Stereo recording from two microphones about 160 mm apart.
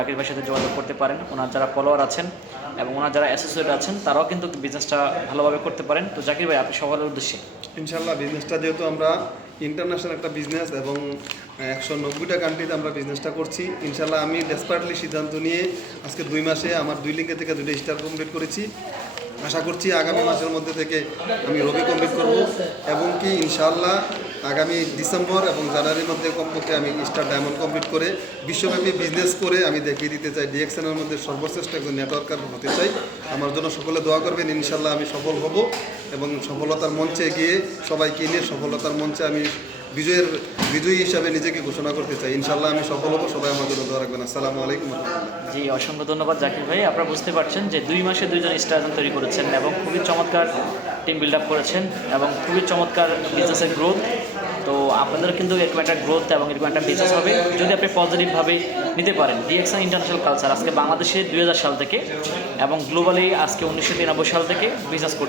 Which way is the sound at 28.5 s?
15° left (ahead or behind).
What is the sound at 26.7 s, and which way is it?
A man's voice, 15° left (ahead or behind).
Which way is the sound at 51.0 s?
15° right (ahead or behind).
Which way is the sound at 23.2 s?
15° left (ahead or behind).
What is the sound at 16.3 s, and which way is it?
Speech, 15° left (ahead or behind).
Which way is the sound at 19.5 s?
15° left (ahead or behind).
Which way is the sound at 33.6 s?
15° left (ahead or behind).